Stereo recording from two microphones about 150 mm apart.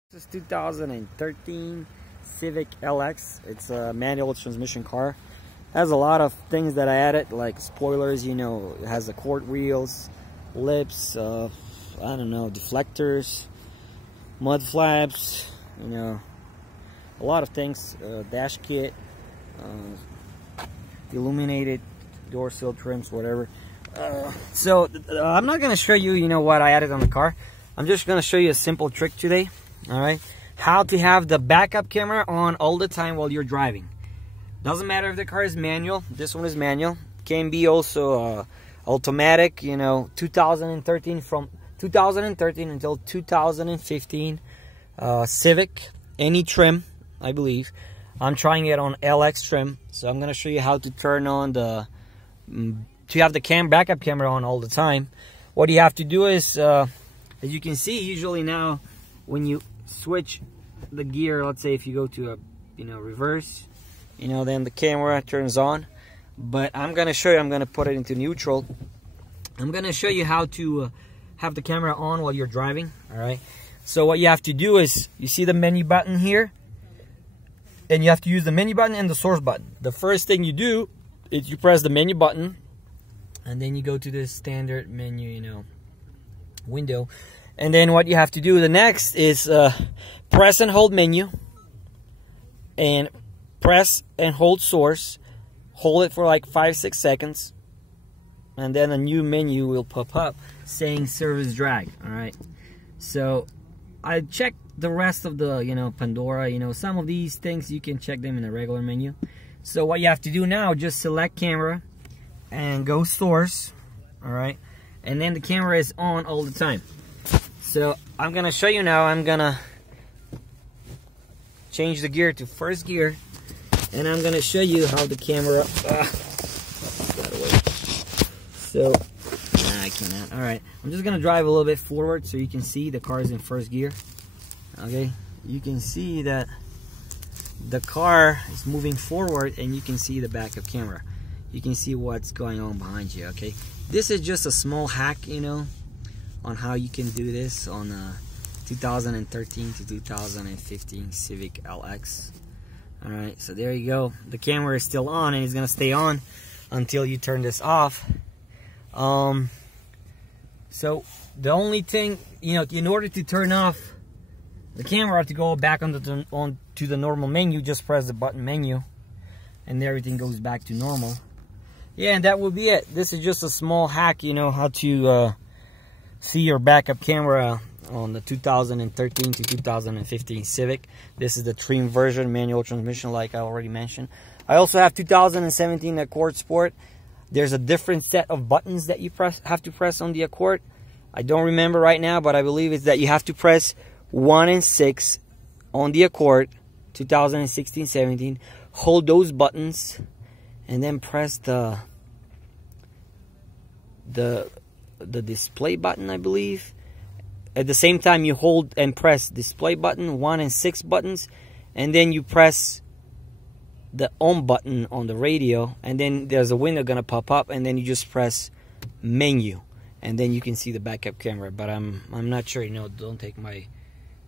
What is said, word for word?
This is two thousand thirteen Civic L X. It's a manual transmission car. Has a lot of things that I added, like spoilers, you know, it has the quart wheels, lips, uh, I don't know, deflectors, mud flaps, you know, a lot of things, uh, dash kit, uh, illuminated door sill trims, whatever. Uh, so uh, I'm not going to show you, you know, what I added on the car. I'm just going to show you a simple trick today, all right? How to have the backup camera on all the time while you're driving. Doesn't matter if the car is manual. This one is manual. Can be also uh, automatic, you know, two thousand thirteen, from two thousand thirteen until two thousand fifteen uh, Civic, any trim, I believe. I'm trying it on L X trim, so I'm going to show you how to turn on the, um, to have the cam backup camera on all the time. What you have to do is, uh, as you can see, usually now when you switch the gear, let's say if you go to a, you know, reverse, you know, then the camera turns on. But I'm gonna show you, I'm gonna put it into neutral. I'm gonna show you how to uh, have the camera on while you're driving. All right, so what you have to do is, you see the menu button here, and you have to use the menu button and the source button. The first thing you do is you press the menu button, and then you go to the standard menu, you know, window. And then what you have to do the next is uh, press and hold menu, and press and hold source, hold it for like five, six seconds, and then a new menu will pop up saying service drag. All right, so I checked the rest of the, you know, Pandora, you know, some of these things you can check them in a regular menu. So what you have to do now, just select camera and go source, all right, and then the camera is on all the time. So I'm gonna show you now. I'm gonna change the gear to first gear, and I'm gonna show you how the camera uh, that away. So nah, I cannot. All right, I'm just gonna drive a little bit forward so you can see the car is in first gear. Okay, you can see that the car is moving forward, and you can see the backup camera. You can see what's going on behind you. Okay, this is just a small hack, you know, on how you can do this on uh, two thousand thirteen to two thousand fifteen Civic L X. All right, so there you go. The camera is still on, and it's gonna stay on until you turn this off. Um, so the only thing, you know, in order to turn off the camera, to go back on the on to the normal menu, just press the button menu, and everything goes back to normal. Yeah, and that will be it. This is just a small hack, you know, how to uh, see your backup camera on the two thousand thirteen to two thousand fifteen Civic. This is the trim version, manual transmission, like I already mentioned. I also have two thousand seventeen Accord Sport. There's a different set of buttons that you press have to press on the Accord. I don't remember right now, but I believe it's that you have to press one and six on the Accord two thousand sixteen seventeen. Hold those buttons, and then press the the the display button, I believe. At the same time, you hold and press display button, one and six buttons, and then you press the on button on the radio, and then there's a window gonna pop up, and then you just press menu, and then you can see the backup camera. But I'm I'm not sure, you know, don't take my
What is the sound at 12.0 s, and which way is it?
Speech, 40° left (ahead or behind).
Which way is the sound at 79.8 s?
20° left (ahead or behind).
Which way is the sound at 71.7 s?
20° left (ahead or behind).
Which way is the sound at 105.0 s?
Centre (ahead or behind).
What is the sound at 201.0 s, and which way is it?
Speech, 10° left (ahead or behind).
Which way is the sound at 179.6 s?
10° right (ahead or behind).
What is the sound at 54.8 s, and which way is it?
Speech, 30° right (ahead or behind).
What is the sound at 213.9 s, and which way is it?
Speech, 5° left (ahead or behind).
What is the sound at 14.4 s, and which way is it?
Speech, 30° left (ahead or behind).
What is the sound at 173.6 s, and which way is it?
Speech, 30° left (ahead or behind).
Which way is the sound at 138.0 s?
Centre (ahead or behind).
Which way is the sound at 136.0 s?
Centre (ahead or behind).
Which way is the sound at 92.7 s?
45° left (ahead or behind).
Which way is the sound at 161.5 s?
30° left (ahead or behind).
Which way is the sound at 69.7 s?
5° left (ahead or behind).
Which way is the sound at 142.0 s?
Centre (ahead or behind).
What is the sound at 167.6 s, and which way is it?
Speech, 15° left (ahead or behind).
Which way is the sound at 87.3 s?
20° left (ahead or behind).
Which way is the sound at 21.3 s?
20° left (ahead or behind).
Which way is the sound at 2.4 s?
20° left (ahead or behind).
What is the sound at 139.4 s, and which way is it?
Speech, 5° right (ahead or behind).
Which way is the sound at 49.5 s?
55° right (ahead or behind).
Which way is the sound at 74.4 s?
35° left (ahead or behind).